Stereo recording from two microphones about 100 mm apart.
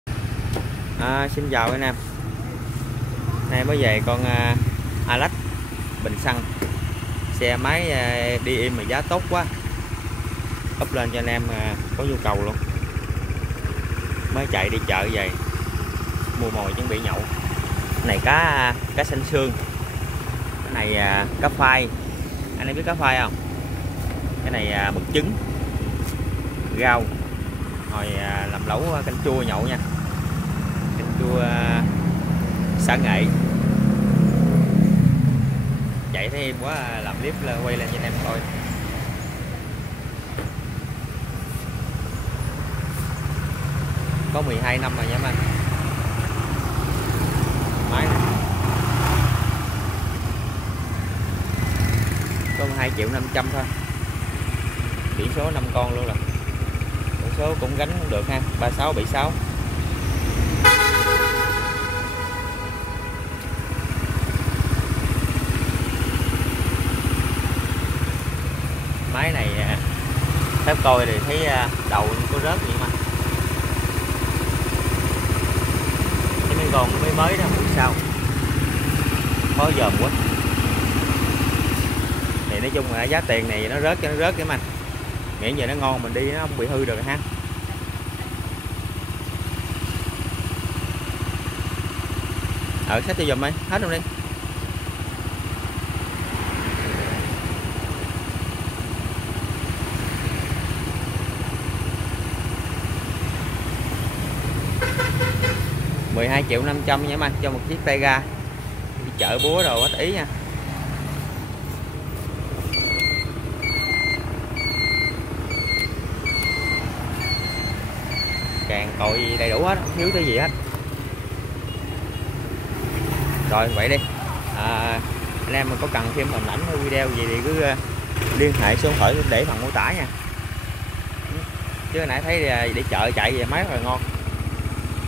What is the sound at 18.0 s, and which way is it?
Speech, 20° right (ahead or behind).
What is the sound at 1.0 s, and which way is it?
Speech, 15° right (ahead or behind).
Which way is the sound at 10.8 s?
5° right (ahead or behind).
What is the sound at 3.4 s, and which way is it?
Speech, 20° right (ahead or behind).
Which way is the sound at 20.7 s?
30° right (ahead or behind).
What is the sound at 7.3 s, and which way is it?
Speech, 5° right (ahead or behind).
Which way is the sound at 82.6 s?
20° right (ahead or behind).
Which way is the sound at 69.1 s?
5° right (ahead or behind).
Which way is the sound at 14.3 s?
10° right (ahead or behind).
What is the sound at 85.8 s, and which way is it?
Speech, 25° right (ahead or behind).